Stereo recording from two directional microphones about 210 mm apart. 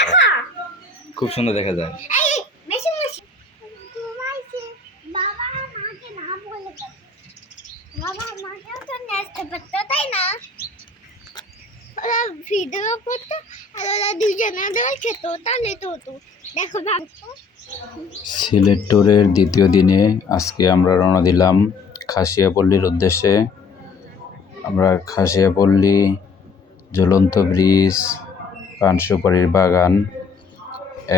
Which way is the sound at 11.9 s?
40° left (ahead or behind).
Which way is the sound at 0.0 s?
60° left (ahead or behind).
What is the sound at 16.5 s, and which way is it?
Speech, 35° left (ahead or behind).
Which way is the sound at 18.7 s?
20° left (ahead or behind).